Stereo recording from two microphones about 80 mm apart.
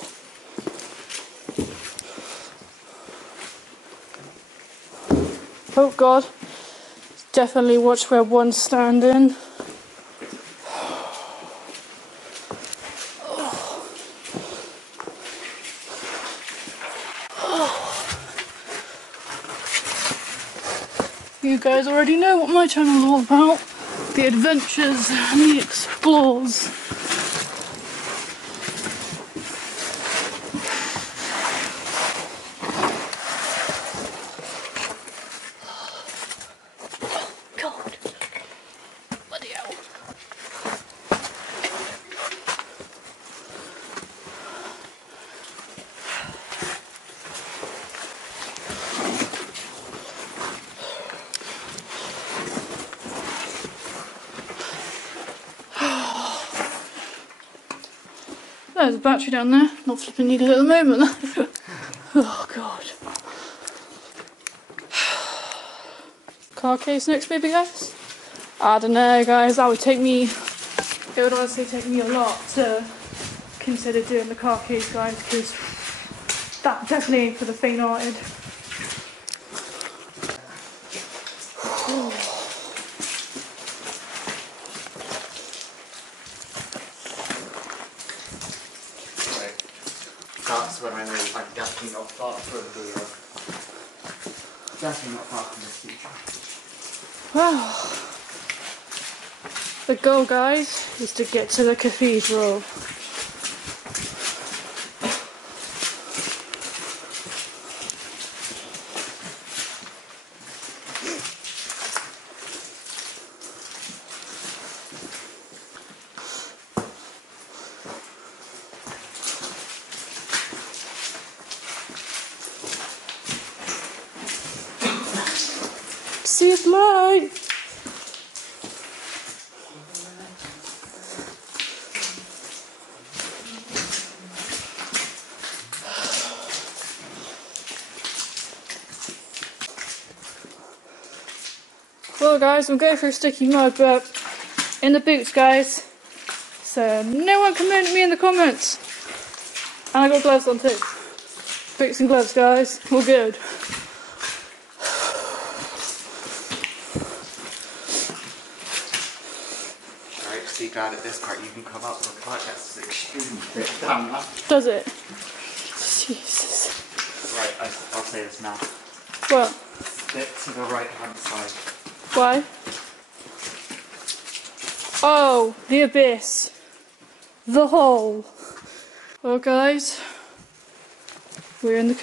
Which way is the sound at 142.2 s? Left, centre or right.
Right.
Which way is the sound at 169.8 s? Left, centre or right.
Centre.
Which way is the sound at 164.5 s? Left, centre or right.
Centre.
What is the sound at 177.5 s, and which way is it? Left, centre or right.
A woman's voice, right.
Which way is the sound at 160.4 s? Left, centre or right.
Centre.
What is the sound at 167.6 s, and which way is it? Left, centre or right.
Speech, centre.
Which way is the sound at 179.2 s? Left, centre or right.
Centre.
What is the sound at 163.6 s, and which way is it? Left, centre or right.
Speech, centre.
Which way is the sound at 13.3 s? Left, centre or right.
Right.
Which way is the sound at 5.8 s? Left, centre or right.
Centre.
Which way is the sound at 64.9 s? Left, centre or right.
Centre.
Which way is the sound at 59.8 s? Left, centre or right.
Centre.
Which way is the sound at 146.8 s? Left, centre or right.
Centre.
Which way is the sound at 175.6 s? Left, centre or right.
Right.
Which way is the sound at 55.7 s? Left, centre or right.
Centre.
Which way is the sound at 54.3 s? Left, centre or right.
Centre.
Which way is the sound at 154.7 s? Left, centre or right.
Right.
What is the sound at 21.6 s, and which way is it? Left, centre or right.
Speech, centre.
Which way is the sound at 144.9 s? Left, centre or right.
Centre.